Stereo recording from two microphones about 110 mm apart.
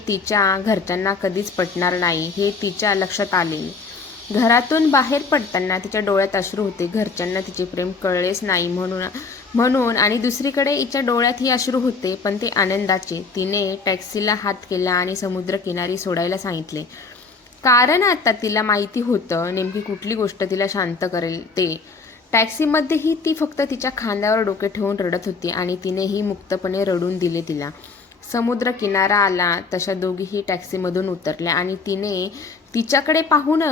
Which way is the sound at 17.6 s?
30° left (ahead or behind).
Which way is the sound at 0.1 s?
30° left (ahead or behind).